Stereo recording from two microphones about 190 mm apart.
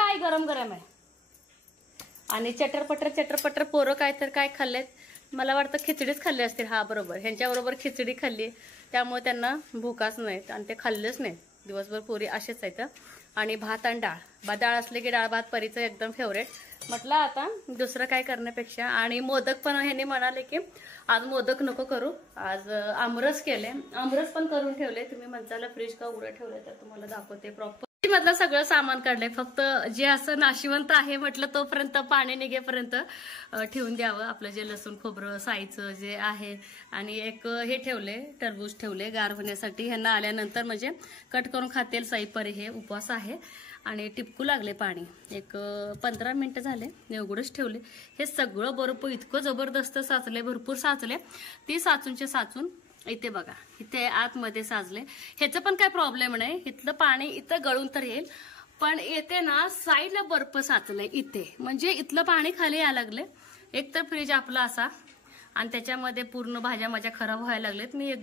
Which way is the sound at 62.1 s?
35° left (ahead or behind).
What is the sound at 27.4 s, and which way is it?
Speech, 5° right (ahead or behind).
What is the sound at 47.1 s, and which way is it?
Speech, 55° left (ahead or behind).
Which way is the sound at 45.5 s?
25° left (ahead or behind).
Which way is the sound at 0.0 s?
10° right (ahead or behind).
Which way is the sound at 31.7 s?
30° left (ahead or behind).